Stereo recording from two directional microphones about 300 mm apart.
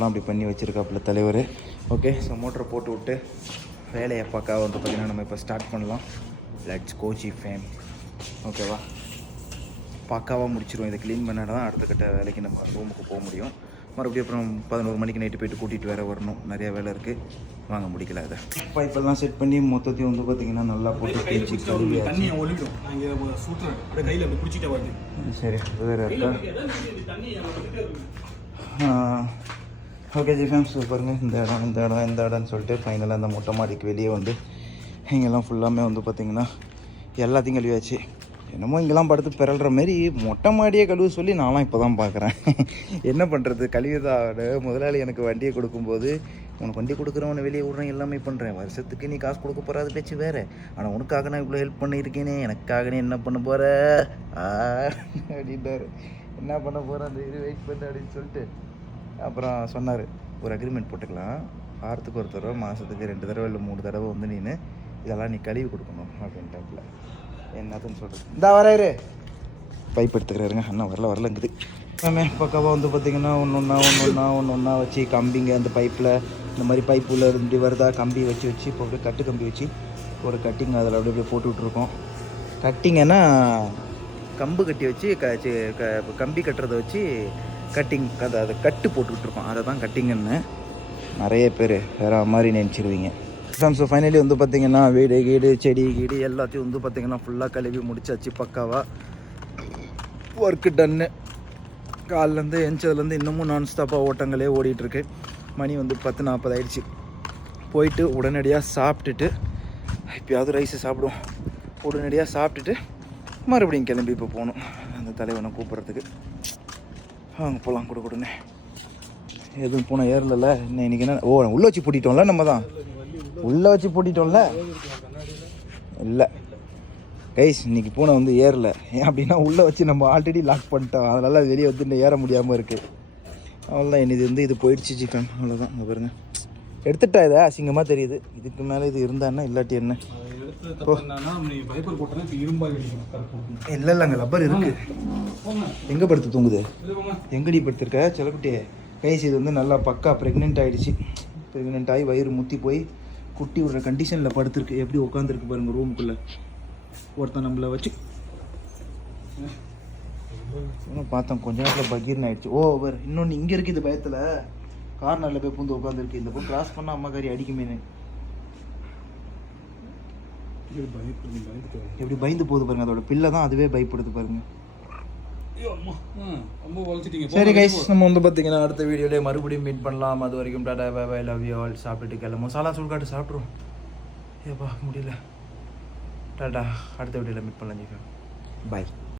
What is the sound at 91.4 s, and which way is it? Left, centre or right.
A man's voice, centre.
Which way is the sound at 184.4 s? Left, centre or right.
Centre.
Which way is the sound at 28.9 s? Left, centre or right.
Centre.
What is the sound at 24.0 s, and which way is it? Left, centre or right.
Speech, centre.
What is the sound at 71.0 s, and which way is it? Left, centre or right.
Speech, centre.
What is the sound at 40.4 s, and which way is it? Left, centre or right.
Speech, centre.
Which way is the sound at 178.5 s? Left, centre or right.
Centre.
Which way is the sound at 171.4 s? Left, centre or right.
Centre.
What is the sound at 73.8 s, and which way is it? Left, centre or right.
Speech, centre.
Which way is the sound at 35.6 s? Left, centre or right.
Left.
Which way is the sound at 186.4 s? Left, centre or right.
Centre.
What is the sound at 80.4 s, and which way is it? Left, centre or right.
Speech, left.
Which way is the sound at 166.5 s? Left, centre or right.
Centre.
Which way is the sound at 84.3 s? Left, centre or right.
Centre.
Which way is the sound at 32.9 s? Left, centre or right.
Centre.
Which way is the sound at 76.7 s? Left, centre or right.
Left.